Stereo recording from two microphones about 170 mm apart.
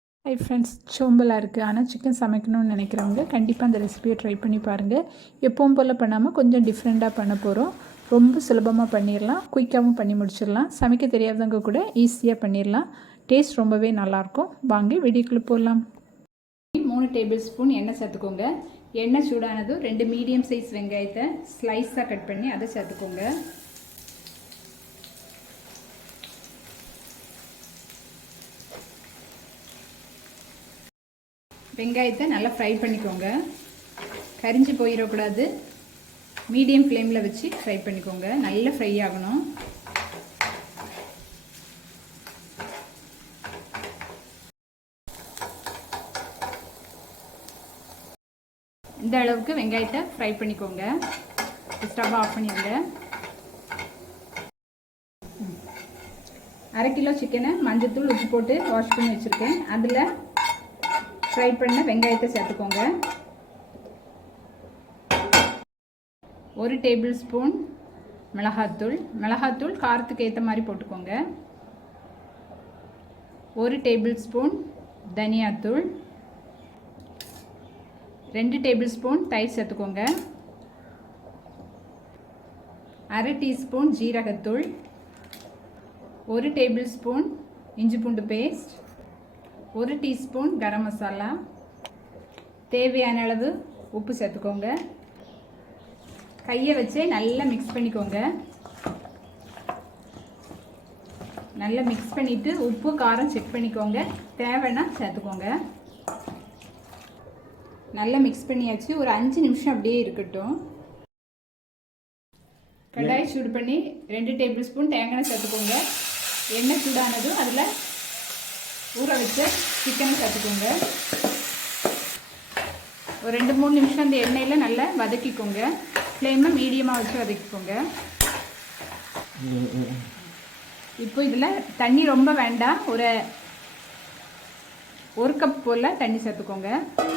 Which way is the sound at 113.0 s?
40° right (ahead or behind).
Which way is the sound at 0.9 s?
20° right (ahead or behind).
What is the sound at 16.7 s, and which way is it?
A woman's voice, 25° left (ahead or behind).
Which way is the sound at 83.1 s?
5° right (ahead or behind).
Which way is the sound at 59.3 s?
15° left (ahead or behind).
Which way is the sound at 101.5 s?
15° right (ahead or behind).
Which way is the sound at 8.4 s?
20° right (ahead or behind).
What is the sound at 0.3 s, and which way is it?
A woman's voice, 40° right (ahead or behind).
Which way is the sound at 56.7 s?
20° left (ahead or behind).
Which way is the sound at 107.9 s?
20° right (ahead or behind).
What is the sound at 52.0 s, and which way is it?
A woman's voice, centre (ahead or behind).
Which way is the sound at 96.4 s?
15° right (ahead or behind).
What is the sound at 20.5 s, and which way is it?
A woman's voice, 60° left (ahead or behind).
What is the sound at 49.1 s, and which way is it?
A woman's voice, 5° left (ahead or behind).